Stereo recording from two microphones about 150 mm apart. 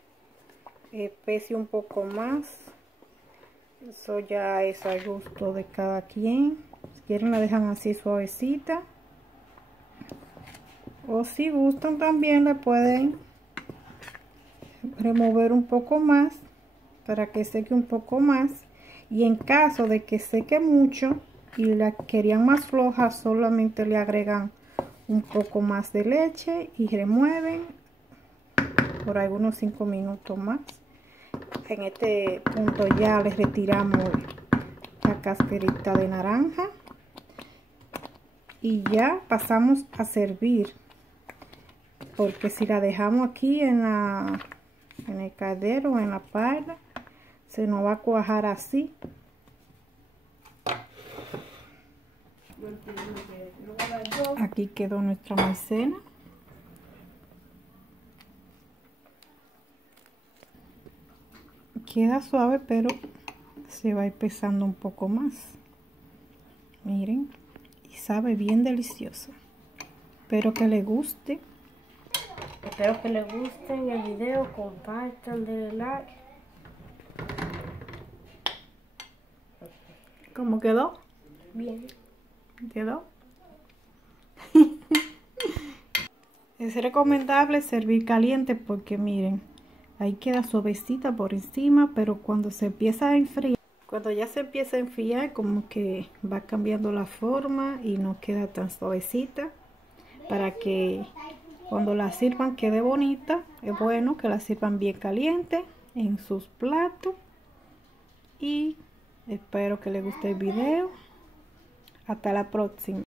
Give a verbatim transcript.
eh, pese un poco más. Eso ya es a gusto de cada quien. Si quieren la dejan así suavecita, o si gustan también le pueden remover un poco más para que seque un poco más. Y en caso de que seque mucho y la querían más floja, solamente le agregan un poco más de leche y remueven por algunos cinco minutos más. En este punto ya les retiramos la cascarita de naranja y ya pasamos a servir, porque si la dejamos aquí en la en el caldero o en la paila, se nos va a cuajar así. Aquí quedó nuestra maicena. Queda suave, pero se va a ir pesando un poco más. Miren, y sabe bien delicioso. Espero que les guste. Espero que les guste el video. Compartan, denle like. ¿Cómo quedó? Bien. ¿Quedó? Es recomendable servir caliente porque miren, ahí queda suavecita por encima, pero cuando se empieza a enfriar, cuando ya se empieza a enfriar, como que va cambiando la forma y no queda tan suavecita. Para que cuando la sirvan quede bonita, es bueno que la sirvan bien caliente en sus platos. Y espero que les guste el video. Hasta la próxima.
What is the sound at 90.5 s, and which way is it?
Speech, centre (ahead or behind).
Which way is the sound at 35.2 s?
20° right (ahead or behind).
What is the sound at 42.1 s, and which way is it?
Speech, 15° right (ahead or behind).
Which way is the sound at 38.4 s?
20° right (ahead or behind).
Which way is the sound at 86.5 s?
Centre (ahead or behind).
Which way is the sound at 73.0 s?
Centre (ahead or behind).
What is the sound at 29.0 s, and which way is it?
Speech, 20° right (ahead or behind).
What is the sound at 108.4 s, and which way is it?
Speech, 5° left (ahead or behind).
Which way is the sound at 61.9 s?
5° right (ahead or behind).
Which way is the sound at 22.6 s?
20° right (ahead or behind).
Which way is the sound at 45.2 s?
15° right (ahead or behind).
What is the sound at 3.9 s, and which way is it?
Speech, 15° right (ahead or behind).